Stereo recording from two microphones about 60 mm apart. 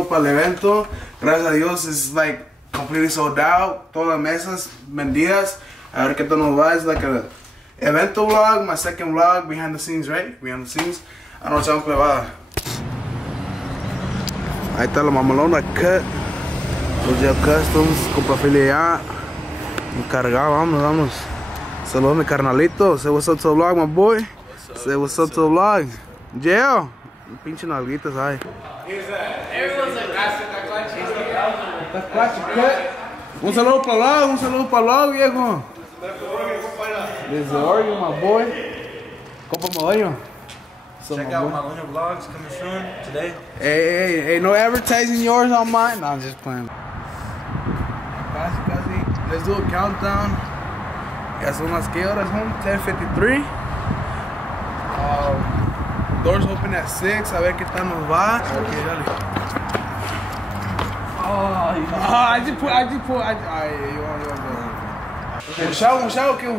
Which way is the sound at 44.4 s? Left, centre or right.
Left.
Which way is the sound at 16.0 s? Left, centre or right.
Centre.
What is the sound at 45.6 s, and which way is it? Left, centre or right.
Speech, centre.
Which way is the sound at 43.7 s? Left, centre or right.
Left.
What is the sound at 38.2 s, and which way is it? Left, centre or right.
A man's voice, left.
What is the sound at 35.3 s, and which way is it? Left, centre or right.
A man's voice, centre.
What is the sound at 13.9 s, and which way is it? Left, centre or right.
Vehicle, centre.